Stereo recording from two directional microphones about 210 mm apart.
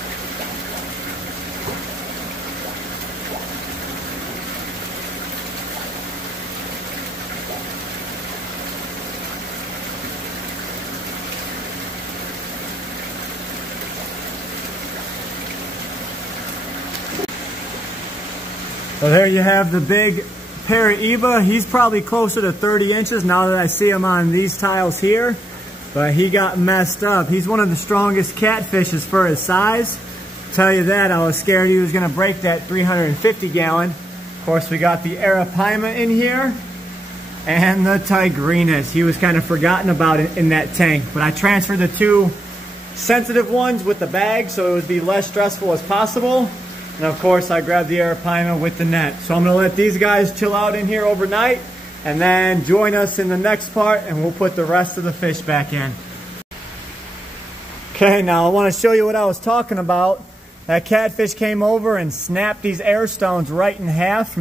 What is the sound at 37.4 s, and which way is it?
A man's voice, centre (ahead or behind).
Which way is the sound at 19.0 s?
15° left (ahead or behind).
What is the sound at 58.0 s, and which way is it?
A man's voice, centre (ahead or behind).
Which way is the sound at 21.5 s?
10° left (ahead or behind).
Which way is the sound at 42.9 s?
Centre (ahead or behind).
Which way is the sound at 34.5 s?
Centre (ahead or behind).